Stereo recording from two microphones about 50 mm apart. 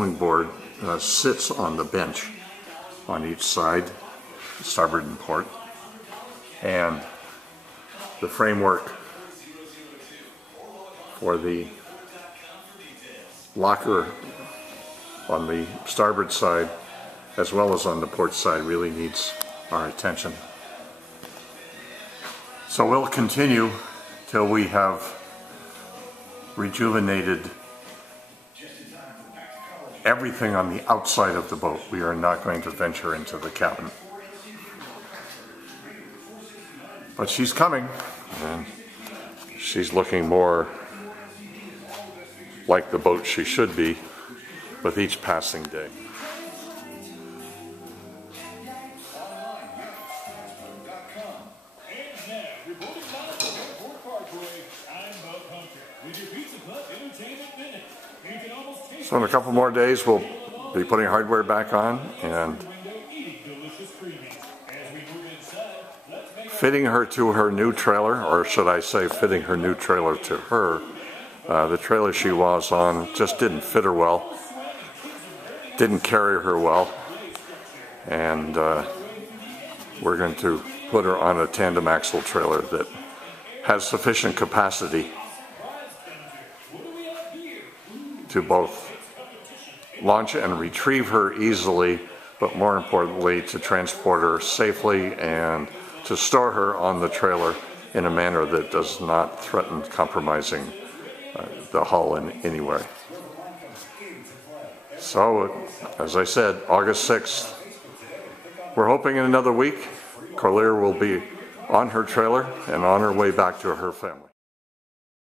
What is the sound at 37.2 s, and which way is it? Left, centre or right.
Speech, centre.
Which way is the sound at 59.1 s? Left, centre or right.
Right.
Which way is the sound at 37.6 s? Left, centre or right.
Right.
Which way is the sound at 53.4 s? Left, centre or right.
Right.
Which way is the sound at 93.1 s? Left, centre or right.
Centre.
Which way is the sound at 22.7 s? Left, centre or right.
Centre.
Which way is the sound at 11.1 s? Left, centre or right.
Centre.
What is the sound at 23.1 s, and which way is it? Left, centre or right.
Speech, centre.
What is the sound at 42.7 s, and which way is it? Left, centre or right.
Speech, centre.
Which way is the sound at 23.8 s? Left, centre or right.
Centre.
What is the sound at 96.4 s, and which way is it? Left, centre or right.
A man's voice, centre.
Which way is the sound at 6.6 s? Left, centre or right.
Centre.